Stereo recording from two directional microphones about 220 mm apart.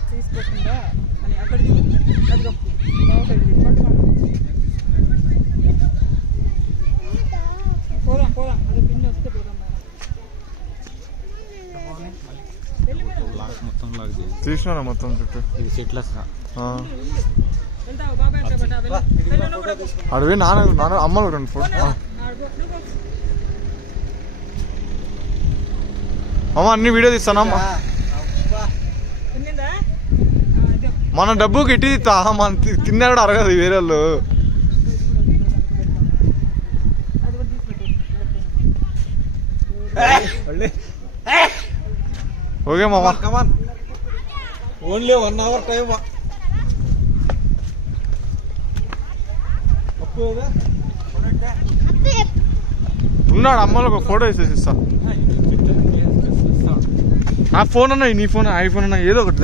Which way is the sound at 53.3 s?
5° left (ahead or behind).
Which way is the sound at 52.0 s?
35° right (ahead or behind).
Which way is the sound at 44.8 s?
30° right (ahead or behind).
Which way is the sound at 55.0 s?
20° right (ahead or behind).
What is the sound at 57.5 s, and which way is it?
Speech, 5° right (ahead or behind).